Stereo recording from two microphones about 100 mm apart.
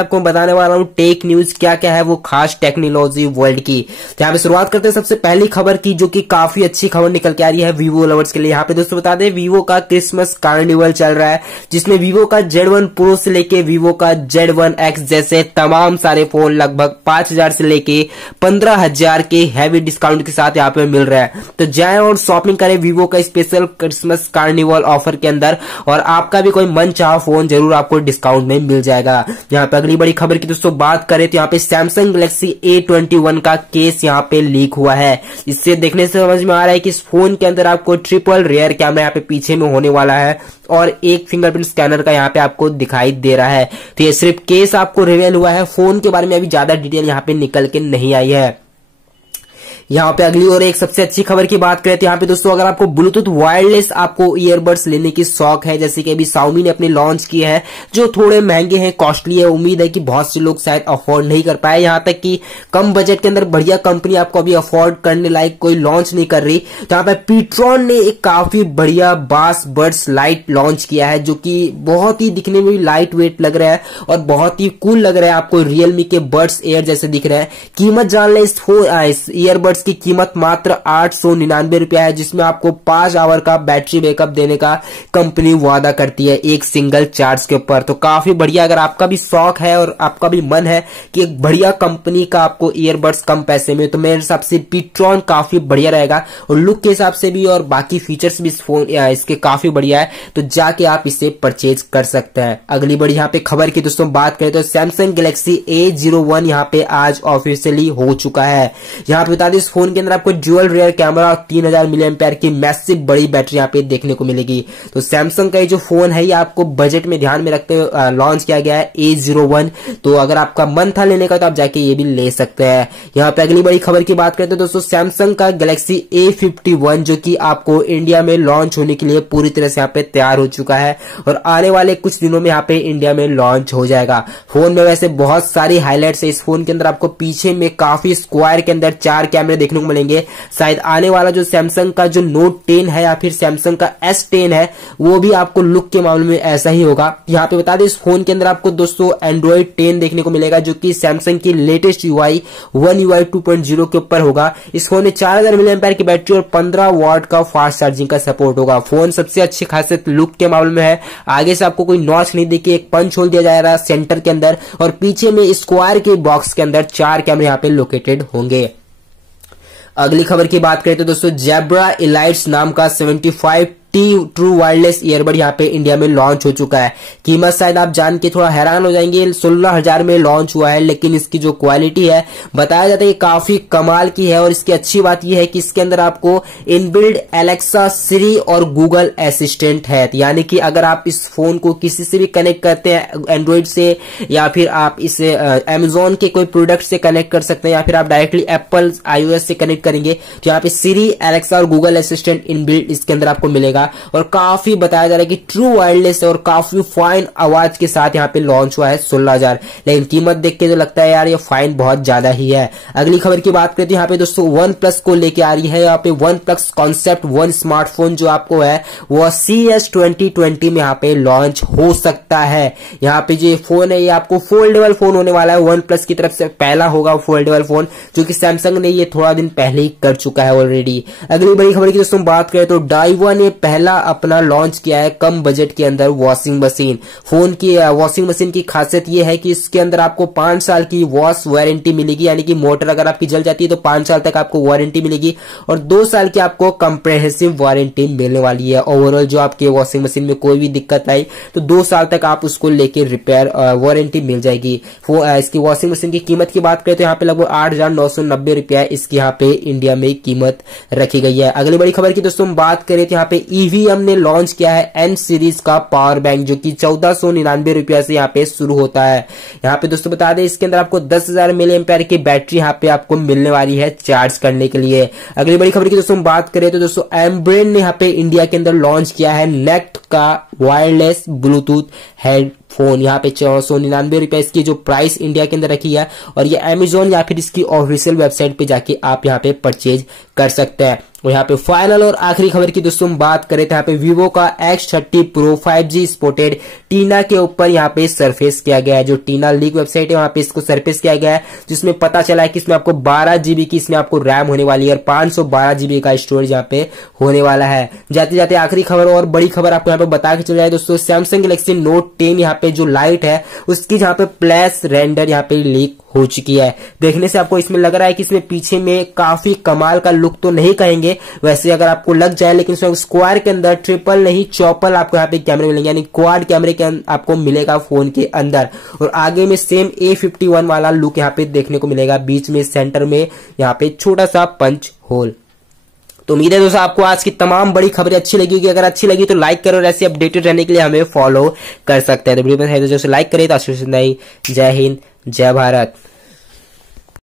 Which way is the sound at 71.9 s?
45° left (ahead or behind).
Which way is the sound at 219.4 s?
20° left (ahead or behind).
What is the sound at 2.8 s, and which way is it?
Speech, 30° left (ahead or behind).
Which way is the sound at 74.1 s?
65° left (ahead or behind).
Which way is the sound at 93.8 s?
35° left (ahead or behind).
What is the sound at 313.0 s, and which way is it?
Speech, 30° left (ahead or behind).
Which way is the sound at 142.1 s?
35° left (ahead or behind).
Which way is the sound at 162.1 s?
25° left (ahead or behind).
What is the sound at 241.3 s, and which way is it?
Speech, 40° left (ahead or behind).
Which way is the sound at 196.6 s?
20° left (ahead or behind).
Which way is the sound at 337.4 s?
25° left (ahead or behind).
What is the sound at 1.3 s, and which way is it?
Speech, 25° left (ahead or behind).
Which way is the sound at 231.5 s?
30° left (ahead or behind).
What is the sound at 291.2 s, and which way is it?
Speech, 65° left (ahead or behind).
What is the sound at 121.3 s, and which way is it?
Speech, 35° left (ahead or behind).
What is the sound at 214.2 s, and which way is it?
Speech, 55° left (ahead or behind).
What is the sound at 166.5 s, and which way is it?
Speech, 20° left (ahead or behind).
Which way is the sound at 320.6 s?
25° left (ahead or behind).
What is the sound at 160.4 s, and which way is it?
Speech, 15° left (ahead or behind).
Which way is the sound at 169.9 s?
30° left (ahead or behind).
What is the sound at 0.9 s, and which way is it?
Speech, centre (ahead or behind).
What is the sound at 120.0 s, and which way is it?
Speech, 45° left (ahead or behind).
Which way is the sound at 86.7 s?
5° left (ahead or behind).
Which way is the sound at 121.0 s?
25° left (ahead or behind).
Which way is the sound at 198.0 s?
Centre (ahead or behind).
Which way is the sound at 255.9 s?
20° left (ahead or behind).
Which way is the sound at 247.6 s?
40° left (ahead or behind).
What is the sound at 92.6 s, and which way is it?
Speech, 10° left (ahead or behind).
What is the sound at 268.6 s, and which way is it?
Speech, 45° left (ahead or behind).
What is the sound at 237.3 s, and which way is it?
Speech, 45° left (ahead or behind).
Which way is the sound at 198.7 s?
10° left (ahead or behind).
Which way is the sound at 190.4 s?
20° left (ahead or behind).